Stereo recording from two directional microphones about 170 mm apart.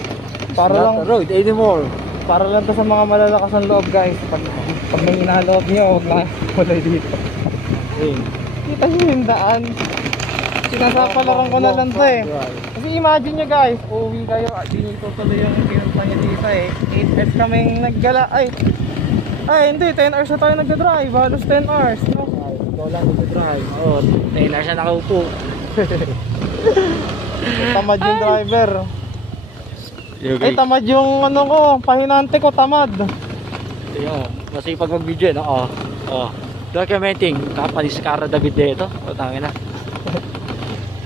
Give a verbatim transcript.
Para lang road, eighty-four. Para lang to sa mga malalakas ang loob guys. Pag, pag may inaloob nyo, huwag lang kulay dito. Okay. Kita nyo yung daan. Sinasapalaran ko na lang to eh. Kasi imagine nyo guys, uuwi kayo, di nyo tutuloy yung pinunta nyo dito eh. eight hours kaming naggala, ay Ay hindi, ten hours na tayo nagdadrive, halos ten hours no? Ay, ikaw lang nagdadrive, oo, ten hours na nakaupo. Tamad yung ay. Driver. Ay tamad yung ano ko, pahinante ko, tamad. Ayun, masipag mag-video no? Oh, oh. Documenting, Kapanis Kara David dito, o tangin na.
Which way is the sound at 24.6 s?
20° right (ahead or behind).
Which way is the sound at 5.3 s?
55° left (ahead or behind).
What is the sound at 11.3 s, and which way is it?
Speech, 75° left (ahead or behind).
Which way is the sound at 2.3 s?
60° left (ahead or behind).